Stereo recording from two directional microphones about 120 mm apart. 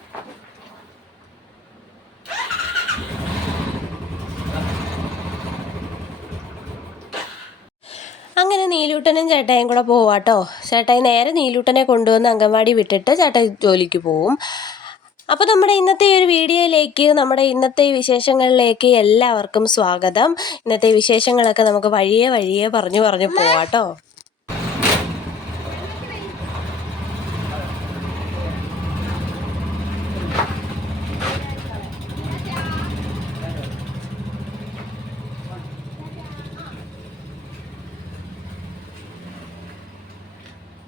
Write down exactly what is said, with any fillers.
അങ്ങനെ നീലൂട്ടനും ചേട്ടായും കൂടെ പോവാട്ടോ. ചേട്ടായി നേരെ നീലൂട്ടനെ കൊണ്ടുവന്ന് അംഗൻവാടി വിട്ടിട്ട് ചേട്ടായി ജോലിക്ക് പോവും. അപ്പോൾ നമ്മുടെ ഇന്നത്തെ ഒരു വീഡിയോയിലേക്ക്, നമ്മുടെ ഇന്നത്തെ വിശേഷങ്ങളിലേക്ക് എല്ലാവർക്കും സ്വാഗതം. ഇന്നത്തെ വിശേഷങ്ങളൊക്കെ നമുക്ക് വഴിയെ വഴിയെ പറഞ്ഞു പറഞ്ഞു പോവാട്ടോ.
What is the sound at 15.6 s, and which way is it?
A woman's voice, 55° left (ahead or behind).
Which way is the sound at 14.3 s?
35° left (ahead or behind).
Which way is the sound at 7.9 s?
65° left (ahead or behind).